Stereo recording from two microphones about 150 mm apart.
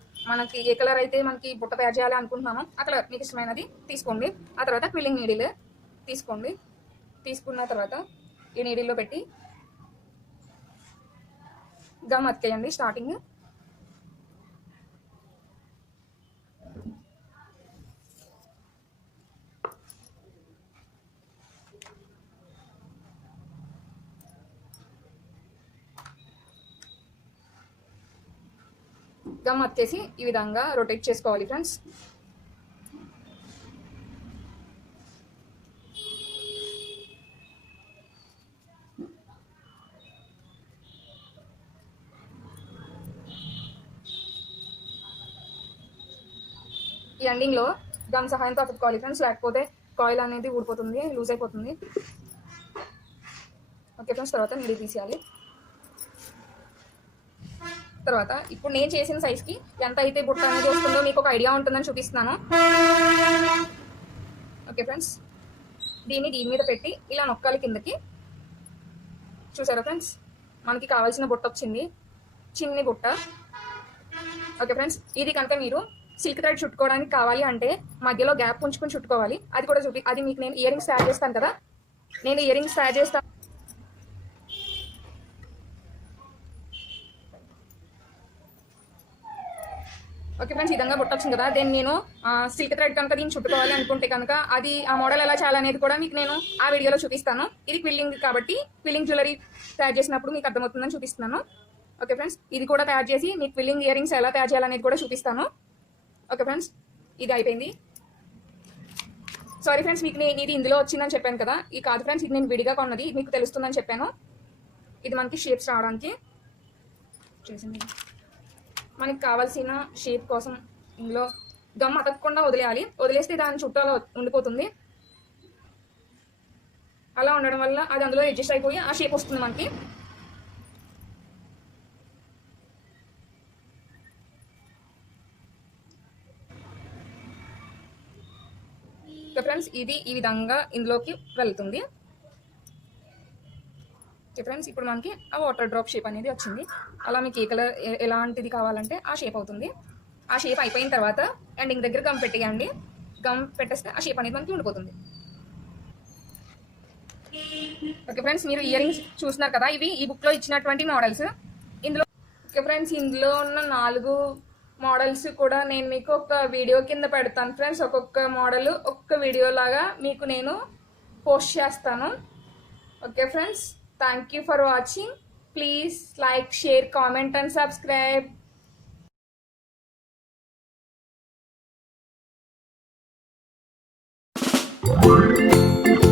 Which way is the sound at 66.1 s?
20° left (ahead or behind).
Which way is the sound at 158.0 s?
5° left (ahead or behind).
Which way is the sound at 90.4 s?
20° left (ahead or behind).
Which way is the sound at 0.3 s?
15° left (ahead or behind).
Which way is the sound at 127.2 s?
30° left (ahead or behind).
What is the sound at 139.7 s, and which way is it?
A woman's voice, 25° left (ahead or behind).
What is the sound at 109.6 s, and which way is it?
A woman's voice, 20° left (ahead or behind).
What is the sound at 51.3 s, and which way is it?
Speech, 20° left (ahead or behind).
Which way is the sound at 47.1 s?
15° left (ahead or behind).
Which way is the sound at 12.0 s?
25° left (ahead or behind).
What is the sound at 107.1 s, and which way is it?
A woman's voice, 35° left (ahead or behind).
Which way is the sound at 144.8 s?
30° left (ahead or behind).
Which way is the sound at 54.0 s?
20° left (ahead or behind).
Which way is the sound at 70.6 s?
25° left (ahead or behind).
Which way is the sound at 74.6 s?
15° left (ahead or behind).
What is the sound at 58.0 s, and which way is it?
A woman's voice, 25° left (ahead or behind).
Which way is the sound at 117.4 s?
30° left (ahead or behind).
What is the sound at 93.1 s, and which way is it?
A woman's voice, 20° left (ahead or behind).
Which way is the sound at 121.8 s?
30° left (ahead or behind).